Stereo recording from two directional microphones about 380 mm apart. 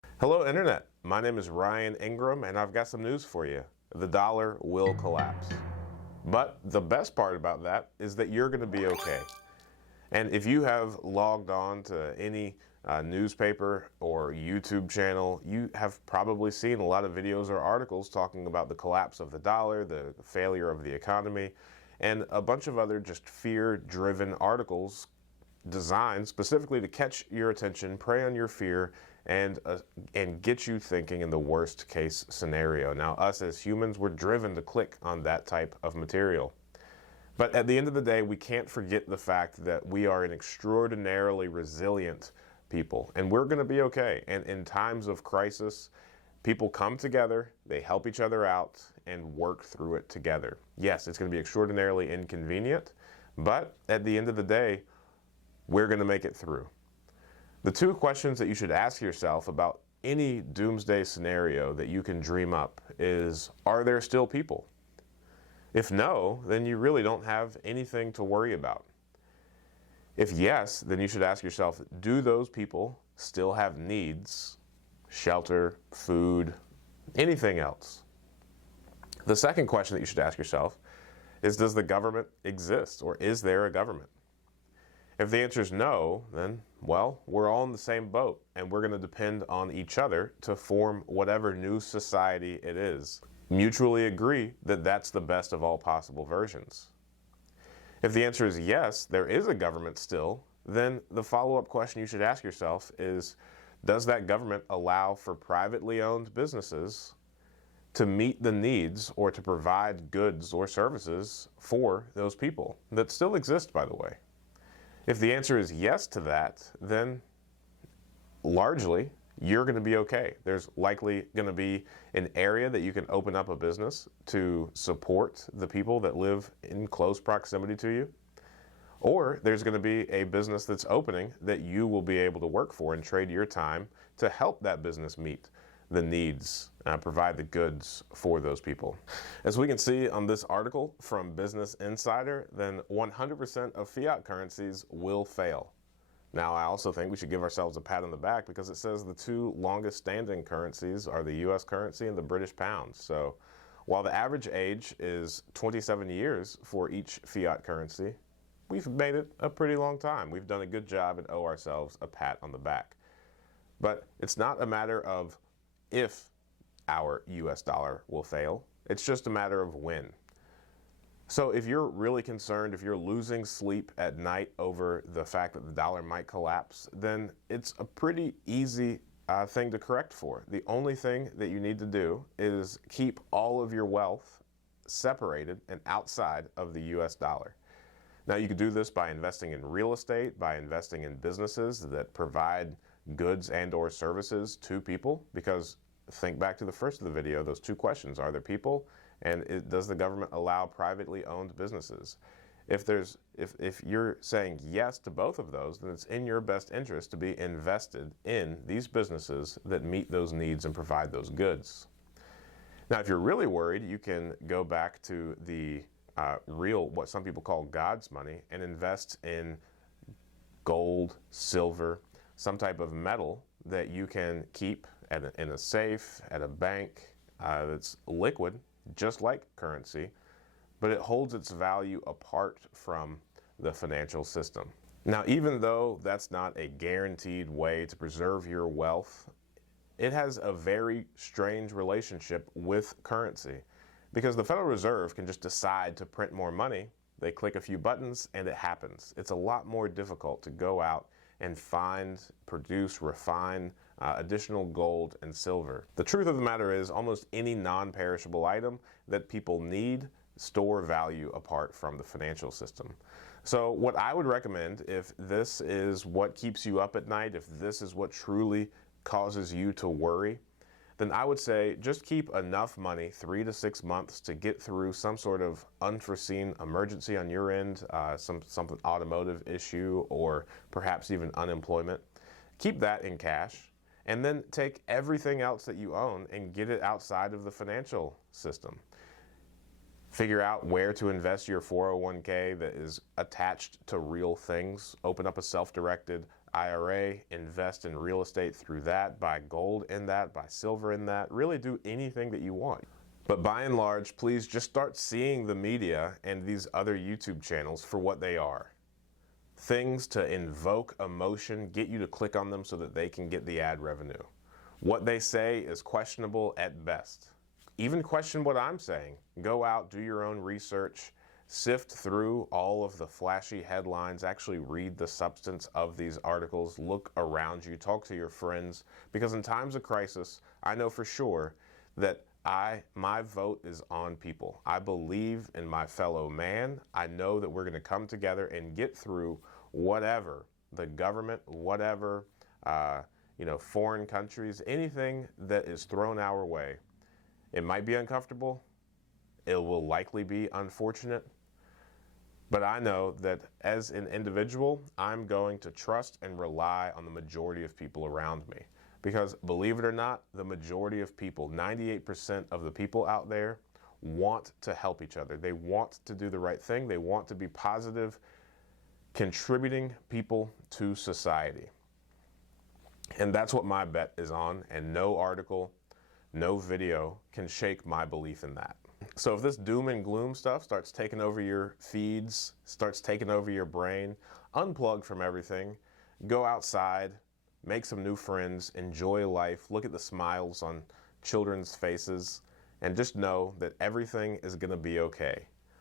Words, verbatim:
Hello, Internet. My name is Ryan Ingram, and I've got some news for you. The dollar will collapse. But the best part about that is that you're going to be okay. And if you have logged on to any uh, newspaper or YouTube channel, you have probably seen a lot of videos or articles talking about the collapse of the dollar, the failure of the economy, and a bunch of other just fear-driven articles designed specifically to catch your attention, prey on your fear, and uh, and get you thinking in the worst case scenario. Now, us as humans, we're driven to click on that type of material. But at the end of the day, we can't forget the fact that we are an extraordinarily resilient people, and we're going to be okay. And in times of crisis, people come together, they help each other out, and work through it together. Yes, it's going to be extraordinarily inconvenient, but at the end of the day, we're going to make it through. The two questions that you should ask yourself about any doomsday scenario that you can dream up is, are there still people? If no, then you really don't have anything to worry about. If yes, then you should ask yourself, do those people still have needs? Shelter, food, anything else? The second question that you should ask yourself is, does the government exist, or is there a government? If the answer is no, then, well, we're all in the same boat, and we're going to depend on each other to form whatever new society it is. Mutually agree that that's the best of all possible versions. If the answer is yes, there is a government still, then the follow-up question you should ask yourself is, does that government allow for privately owned businesses to meet the needs or to provide goods or services for those people that still exist, by the way? If the answer is yes to that, then largely you're going to be okay. There's likely going to be an area that you can open up a business to support the people that live in close proximity to you. Or there's going to be a business that's opening that you will be able to work for and trade your time to help that business meet the needs, uh, provide the goods for those people. As we can see on this article from Business Insider, then one hundred percent of fiat currencies will fail. Now, I also think we should give ourselves a pat on the back because it says the two longest standing currencies are the U S currency and the British pound. So while the average age is twenty-seven years for each fiat currency, we've made it a pretty long time. We've done a good job and owe ourselves a pat on the back. But it's not a matter of if our U S dollar will fail, it's just a matter of when. So if you're really concerned, if you're losing sleep at night over the fact that the dollar might collapse, then it's a pretty easy uh, thing to correct for. The only thing that you need to do is keep all of your wealth separated and outside of the U S dollar. Now, you could do this by investing in real estate, by investing in businesses that provide goods and or services to people, because think back to the first of the video, those two questions, are there people, and it, does the government allow privately owned businesses? If there's, if, if you're saying yes to both of those, then it's in your best interest to be invested in these businesses that meet those needs and provide those goods. Now, if you're really worried, you can go back to the uh, real, what some people call God's money, and invest in gold, silver, some type of metal that you can keep at a, in a safe, at a bank uh, that's liquid, just like currency, but it holds its value apart from the financial system. Now, even though that's not a guaranteed way to preserve your wealth, it has a very strange relationship with currency, because the Federal Reserve can just decide to print more money. They click a few buttons and it happens. It's a lot more difficult to go out and find, produce, refine uh, additional gold and silver. The truth of the matter is, almost any non-perishable item that people need store value apart from the financial system. So what I would recommend, if this is what keeps you up at night, if this is what truly causes you to worry, then I would say just keep enough money, three to six months, to get through some sort of unforeseen emergency on your end, uh, some something automotive issue, or perhaps even unemployment. Keep that in cash, and then take everything else that you own and get it outside of the financial system. Figure out where to invest your four oh one k that is attached to real things. Open up a self-directed I R A, invest in real estate through that, buy gold in that, buy silver in that, really do anything that you want. But by and large, please just start seeing the media and these other YouTube channels for what they are. Things to invoke emotion, get you to click on them so that they can get the ad revenue. What they say is questionable at best. Even question what I'm saying. Go out, do your own research, sift through all of the flashy headlines, actually read the substance of these articles, look around you, talk to your friends, because in times of crisis, I know for sure that I, my vote is on people. I believe in my fellow man. I know that we're going to come together and get through whatever the government, whatever, uh, you know, foreign countries, anything that is thrown our way. It might be uncomfortable. It will likely be unfortunate. But I know that as an individual, I'm going to trust and rely on the majority of people around me. Because believe it or not, the majority of people, ninety-eight percent of the people out there, want to help each other. They want to do the right thing. They want to be positive, contributing people to society. And that's what my bet is on, and no article, no video can shake my belief in that. So if this doom and gloom stuff starts taking over your feeds, starts taking over your brain, unplug from everything, go outside, make some new friends, enjoy life, look at the smiles on children's faces, and just know that everything is going to be okay.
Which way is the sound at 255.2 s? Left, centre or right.
Centre.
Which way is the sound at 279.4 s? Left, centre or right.
Centre.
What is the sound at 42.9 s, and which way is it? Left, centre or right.
Speech, centre.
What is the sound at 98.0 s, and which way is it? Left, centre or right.
Speech, centre.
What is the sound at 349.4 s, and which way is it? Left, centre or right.
Speech, centre.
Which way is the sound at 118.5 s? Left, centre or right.
Centre.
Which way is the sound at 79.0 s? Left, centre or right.
Centre.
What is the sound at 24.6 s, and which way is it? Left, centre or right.
Speech, centre.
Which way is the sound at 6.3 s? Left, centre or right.
Centre.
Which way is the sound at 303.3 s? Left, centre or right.
Centre.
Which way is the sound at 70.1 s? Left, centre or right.
Centre.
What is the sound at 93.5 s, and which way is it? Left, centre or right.
Speech, centre.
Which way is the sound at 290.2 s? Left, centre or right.
Centre.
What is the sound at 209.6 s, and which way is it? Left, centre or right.
Speech, centre.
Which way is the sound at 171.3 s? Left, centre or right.
Centre.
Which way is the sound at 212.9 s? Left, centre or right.
Centre.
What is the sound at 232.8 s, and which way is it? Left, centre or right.
Speech, centre.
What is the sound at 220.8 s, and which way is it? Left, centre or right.
Speech, left.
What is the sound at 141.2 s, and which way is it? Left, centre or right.
Speech, centre.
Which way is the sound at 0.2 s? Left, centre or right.
Centre.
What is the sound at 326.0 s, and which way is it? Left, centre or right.
Speech, centre.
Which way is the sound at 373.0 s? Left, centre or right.
Centre.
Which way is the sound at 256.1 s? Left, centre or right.
Centre.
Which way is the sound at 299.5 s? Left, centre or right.
Left.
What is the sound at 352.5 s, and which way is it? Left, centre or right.
Speech, centre.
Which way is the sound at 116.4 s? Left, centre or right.
Centre.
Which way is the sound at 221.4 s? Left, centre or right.
Centre.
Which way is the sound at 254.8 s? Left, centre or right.
Left.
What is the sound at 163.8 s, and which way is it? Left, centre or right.
Speech, centre.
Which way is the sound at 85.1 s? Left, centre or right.
Centre.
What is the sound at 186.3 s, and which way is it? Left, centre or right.
Speech, centre.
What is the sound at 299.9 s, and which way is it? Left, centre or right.
Speech, centre.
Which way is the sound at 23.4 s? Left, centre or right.
Centre.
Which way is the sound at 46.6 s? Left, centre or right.
Centre.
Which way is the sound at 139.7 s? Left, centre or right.
Centre.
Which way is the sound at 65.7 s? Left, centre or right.
Centre.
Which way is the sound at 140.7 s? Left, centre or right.
Centre.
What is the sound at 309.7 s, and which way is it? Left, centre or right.
Speech, centre.